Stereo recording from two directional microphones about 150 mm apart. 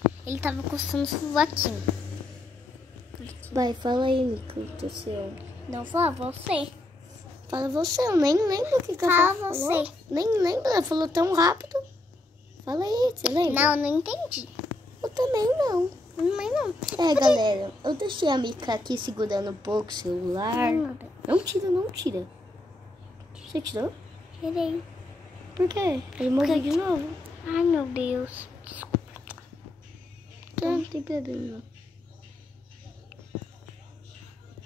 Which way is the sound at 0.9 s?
Centre (ahead or behind).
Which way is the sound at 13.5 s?
10° right (ahead or behind).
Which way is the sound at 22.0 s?
25° right (ahead or behind).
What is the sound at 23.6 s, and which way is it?
A woman's voice, 20° right (ahead or behind).